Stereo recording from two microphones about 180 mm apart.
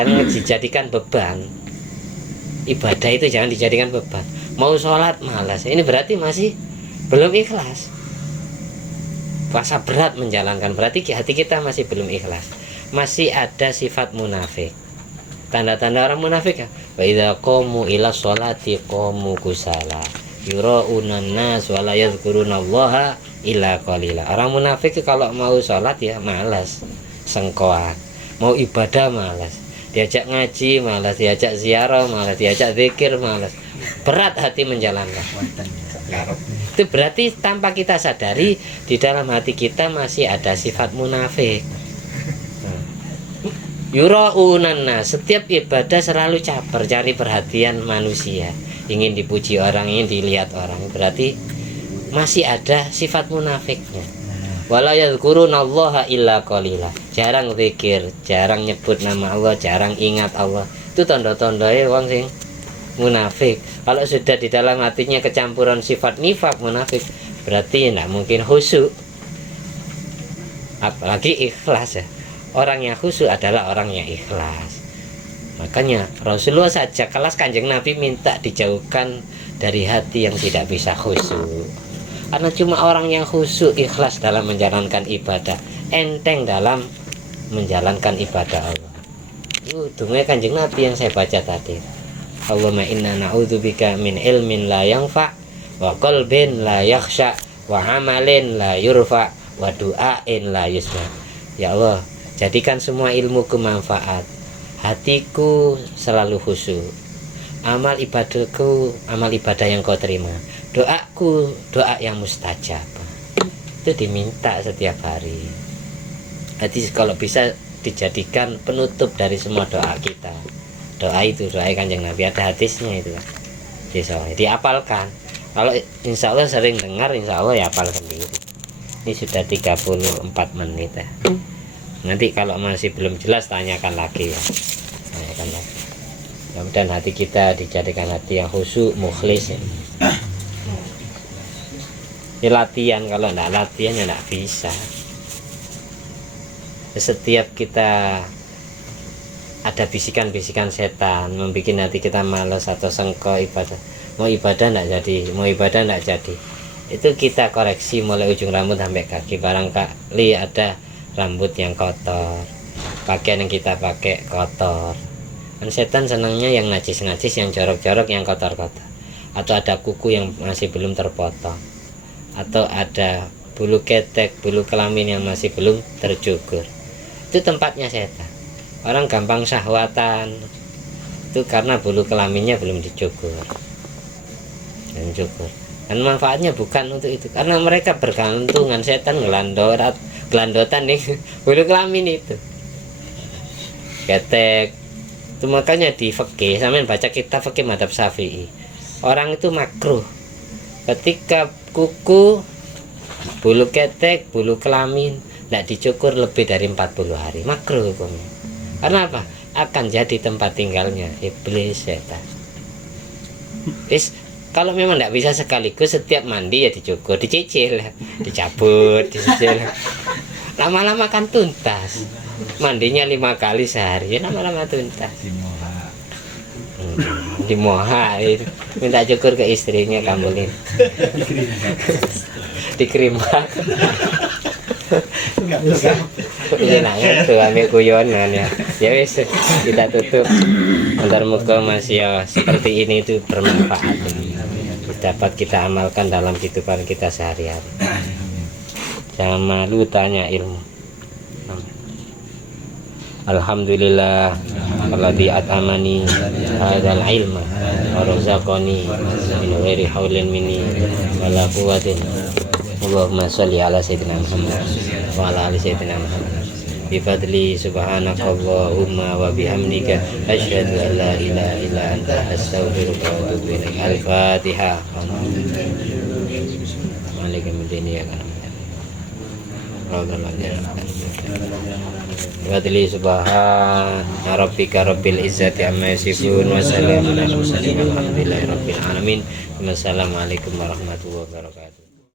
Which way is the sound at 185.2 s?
40° right (ahead or behind).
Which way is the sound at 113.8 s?
35° right (ahead or behind).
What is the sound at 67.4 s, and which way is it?
Speech, 35° right (ahead or behind).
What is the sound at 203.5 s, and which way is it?
Speech, 40° right (ahead or behind).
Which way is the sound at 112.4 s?
40° right (ahead or behind).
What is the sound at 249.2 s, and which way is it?
Speech, 30° right (ahead or behind).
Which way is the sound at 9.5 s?
40° right (ahead or behind).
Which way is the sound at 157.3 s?
40° right (ahead or behind).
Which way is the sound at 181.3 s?
40° right (ahead or behind).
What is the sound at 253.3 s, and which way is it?
Speech, 30° right (ahead or behind).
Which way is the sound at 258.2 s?
35° right (ahead or behind).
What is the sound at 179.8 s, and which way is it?
Speech, 45° right (ahead or behind).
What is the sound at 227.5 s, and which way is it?
Speech, 40° right (ahead or behind).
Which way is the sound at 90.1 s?
40° right (ahead or behind).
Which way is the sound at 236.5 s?
30° right (ahead or behind).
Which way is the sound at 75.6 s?
40° right (ahead or behind).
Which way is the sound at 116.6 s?
40° right (ahead or behind).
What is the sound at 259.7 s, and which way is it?
Speech, 35° right (ahead or behind).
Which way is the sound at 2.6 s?
40° right (ahead or behind).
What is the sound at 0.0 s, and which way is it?
Speech, 40° right (ahead or behind).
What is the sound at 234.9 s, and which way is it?
Speech, 45° right (ahead or behind).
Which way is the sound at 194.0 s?
40° right (ahead or behind).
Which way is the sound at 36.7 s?
40° right (ahead or behind).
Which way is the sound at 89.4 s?
55° right (ahead or behind).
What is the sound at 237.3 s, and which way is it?
Speech, 40° right (ahead or behind).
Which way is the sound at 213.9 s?
40° right (ahead or behind).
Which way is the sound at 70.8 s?
40° right (ahead or behind).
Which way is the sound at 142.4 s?
30° right (ahead or behind).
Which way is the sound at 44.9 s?
40° right (ahead or behind).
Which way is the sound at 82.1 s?
30° right (ahead or behind).